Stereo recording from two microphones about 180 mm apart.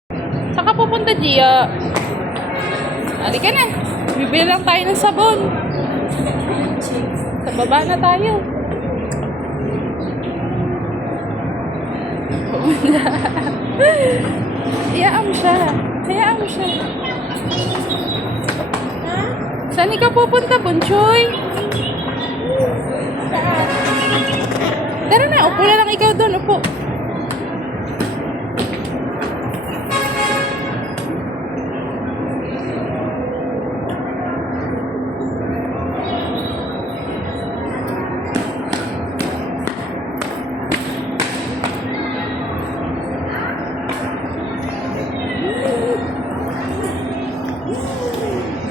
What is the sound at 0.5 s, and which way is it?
Speech, 30° right (ahead or behind).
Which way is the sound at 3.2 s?
35° right (ahead or behind).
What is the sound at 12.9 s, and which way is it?
A woman's voice, 30° right (ahead or behind).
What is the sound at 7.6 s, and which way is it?
A woman's voice, 35° right (ahead or behind).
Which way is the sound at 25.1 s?
50° right (ahead or behind).